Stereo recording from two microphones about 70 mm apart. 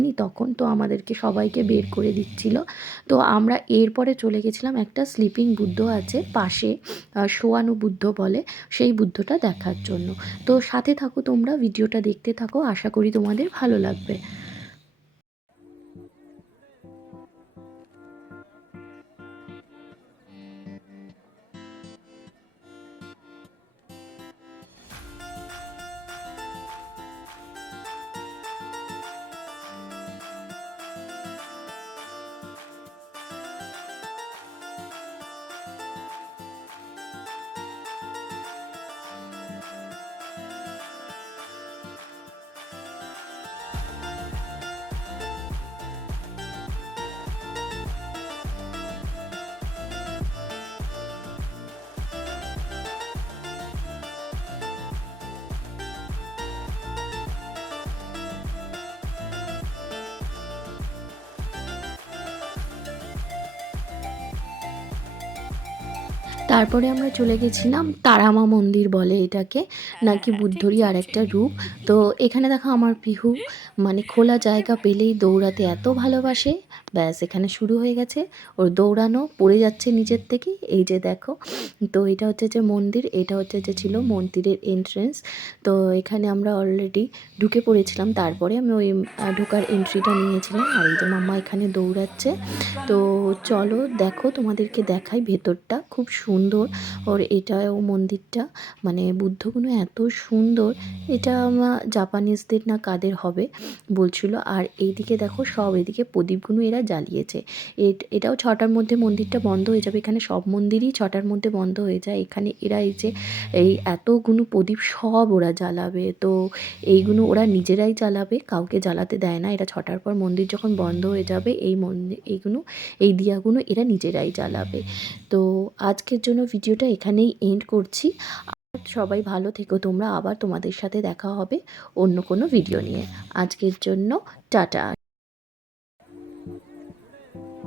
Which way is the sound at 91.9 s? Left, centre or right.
Right.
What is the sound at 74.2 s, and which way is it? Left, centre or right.
Speech, right.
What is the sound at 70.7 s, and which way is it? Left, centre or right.
Speech, right.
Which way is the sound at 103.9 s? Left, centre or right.
Right.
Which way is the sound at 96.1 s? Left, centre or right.
Right.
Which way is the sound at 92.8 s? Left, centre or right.
Right.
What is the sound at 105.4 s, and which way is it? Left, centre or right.
Speech, right.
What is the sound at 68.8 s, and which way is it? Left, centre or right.
Speech, right.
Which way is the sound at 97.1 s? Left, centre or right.
Right.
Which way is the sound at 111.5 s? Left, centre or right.
Right.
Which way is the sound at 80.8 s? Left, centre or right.
Right.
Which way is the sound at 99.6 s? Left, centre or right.
Right.